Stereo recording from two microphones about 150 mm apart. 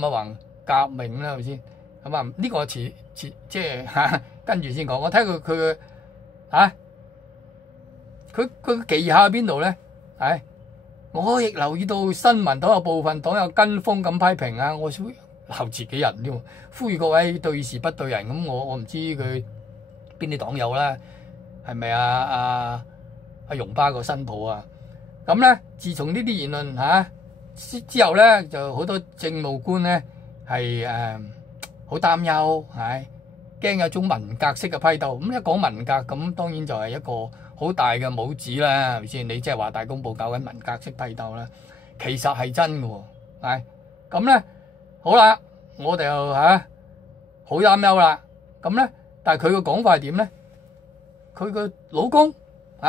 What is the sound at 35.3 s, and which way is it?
A man's voice, 10° right (ahead or behind).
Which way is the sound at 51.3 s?
15° right (ahead or behind).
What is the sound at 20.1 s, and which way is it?
A man's voice, 10° right (ahead or behind).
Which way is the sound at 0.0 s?
10° right (ahead or behind).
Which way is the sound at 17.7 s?
10° right (ahead or behind).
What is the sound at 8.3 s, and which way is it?
Speech, 10° right (ahead or behind).